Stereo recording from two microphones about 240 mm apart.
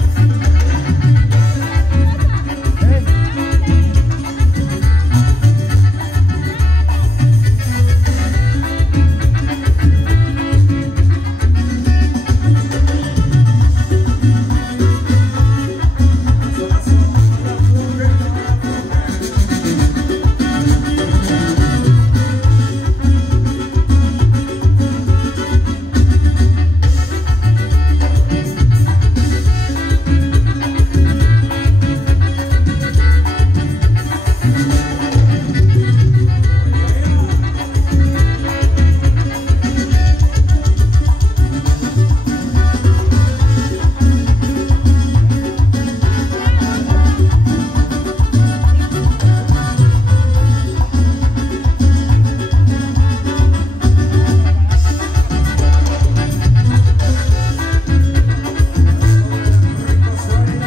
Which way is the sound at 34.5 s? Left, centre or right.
Left.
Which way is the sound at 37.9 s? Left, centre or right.
Left.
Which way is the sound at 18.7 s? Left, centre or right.
Left.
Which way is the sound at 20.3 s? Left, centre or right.
Left.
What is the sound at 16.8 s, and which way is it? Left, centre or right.
Music, left.